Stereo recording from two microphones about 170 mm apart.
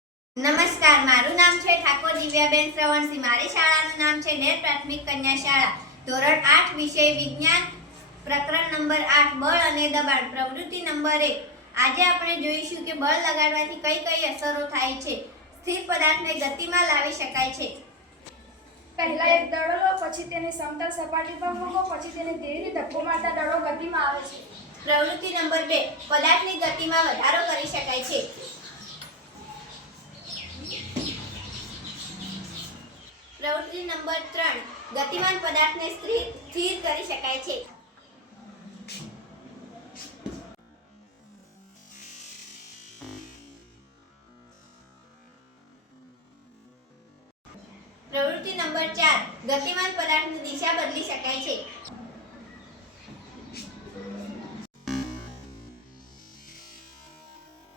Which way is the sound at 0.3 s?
20° right (ahead or behind).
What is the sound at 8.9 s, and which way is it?
A woman's voice, 20° right (ahead or behind).